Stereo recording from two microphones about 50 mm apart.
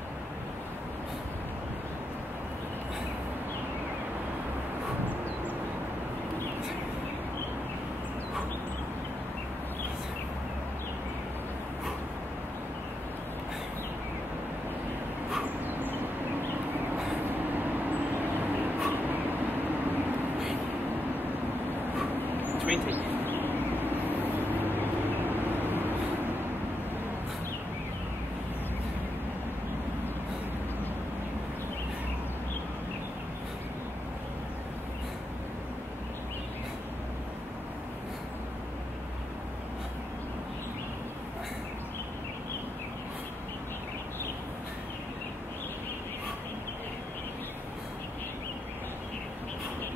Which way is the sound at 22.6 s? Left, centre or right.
Right.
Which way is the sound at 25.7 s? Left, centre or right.
Right.